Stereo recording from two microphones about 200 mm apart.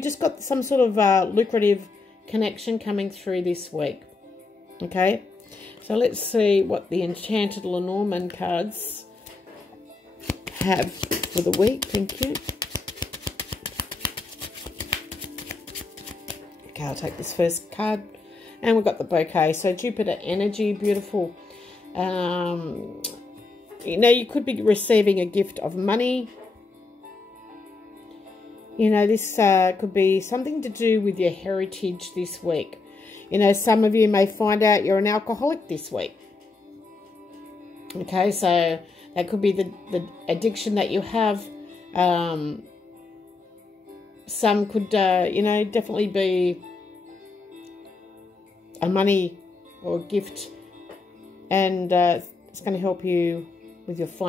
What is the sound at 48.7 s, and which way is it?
A woman's voice, 10° left (ahead or behind).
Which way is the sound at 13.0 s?
20° left (ahead or behind).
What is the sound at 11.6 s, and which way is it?
Speech, 20° left (ahead or behind).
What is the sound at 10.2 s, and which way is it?
Shuffling cards, 10° left (ahead or behind).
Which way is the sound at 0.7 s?
15° left (ahead or behind).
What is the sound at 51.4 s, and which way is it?
Speech, 10° left (ahead or behind).